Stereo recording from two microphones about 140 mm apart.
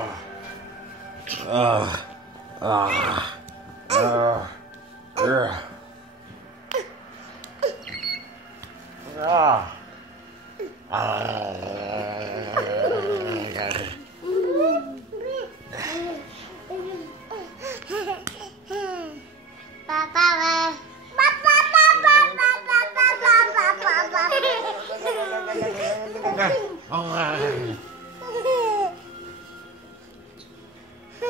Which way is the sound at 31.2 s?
15° right (ahead or behind).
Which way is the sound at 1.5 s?
40° right (ahead or behind).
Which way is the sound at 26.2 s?
15° right (ahead or behind).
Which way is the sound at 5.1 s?
35° right (ahead or behind).